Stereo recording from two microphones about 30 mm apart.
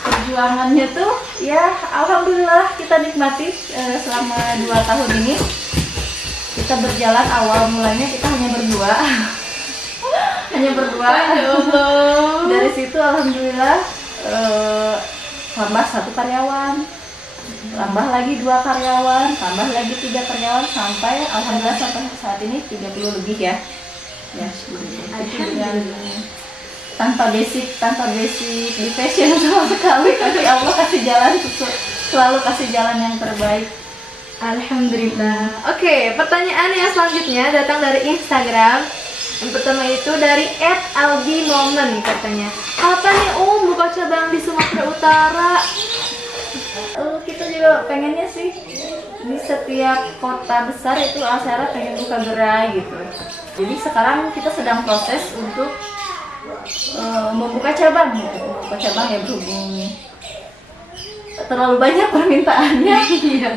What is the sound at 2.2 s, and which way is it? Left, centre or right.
Speech, right.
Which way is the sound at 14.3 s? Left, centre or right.
Right.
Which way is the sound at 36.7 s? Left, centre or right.
Right.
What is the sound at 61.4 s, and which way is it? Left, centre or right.
A woman's voice, centre.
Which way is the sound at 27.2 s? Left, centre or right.
Centre.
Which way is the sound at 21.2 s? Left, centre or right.
Right.